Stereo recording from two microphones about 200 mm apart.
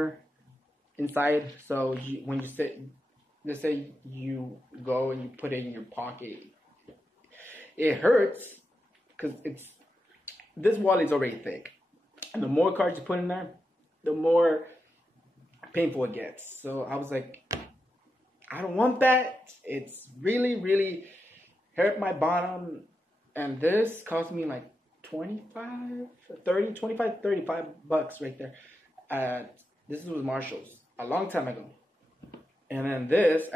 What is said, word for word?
inside. So you, when you sit, let's say you go and you put it in your pocket, it hurts because it's this wallet is already thick, and the more cards you put in there, the more painful it gets. So I was like, I don't want that. It's really, really hurt my bottom. And this cost me like twenty-five, thirty, twenty-five, thirty-five bucks right there. Uh, this was Marshall's a long time ago. And then this,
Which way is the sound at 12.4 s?
10° left (ahead or behind).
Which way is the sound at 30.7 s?
10° right (ahead or behind).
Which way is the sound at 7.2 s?
10° right (ahead or behind).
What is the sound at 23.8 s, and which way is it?
A man's voice, 10° right (ahead or behind).